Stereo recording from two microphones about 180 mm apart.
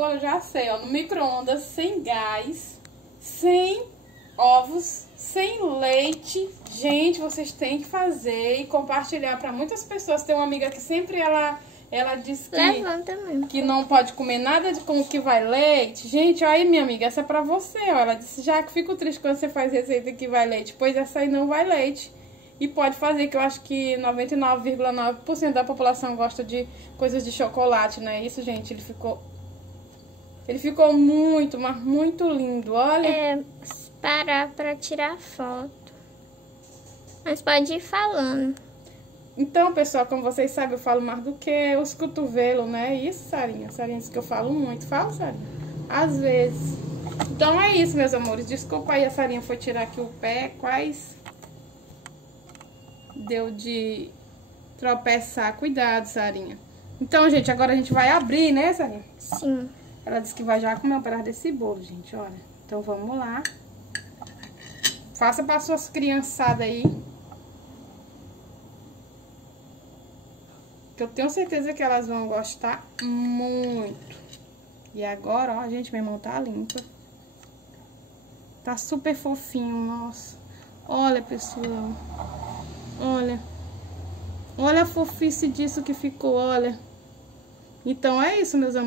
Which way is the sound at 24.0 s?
65° right (ahead or behind).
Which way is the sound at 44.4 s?
70° right (ahead or behind).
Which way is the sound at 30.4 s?
60° right (ahead or behind).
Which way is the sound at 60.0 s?
60° right (ahead or behind).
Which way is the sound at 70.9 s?
55° right (ahead or behind).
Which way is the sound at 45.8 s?
70° right (ahead or behind).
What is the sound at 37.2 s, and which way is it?
A woman's voice, 5° right (ahead or behind).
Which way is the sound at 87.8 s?
70° right (ahead or behind).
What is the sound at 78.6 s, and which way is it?
A woman's voice, 55° right (ahead or behind).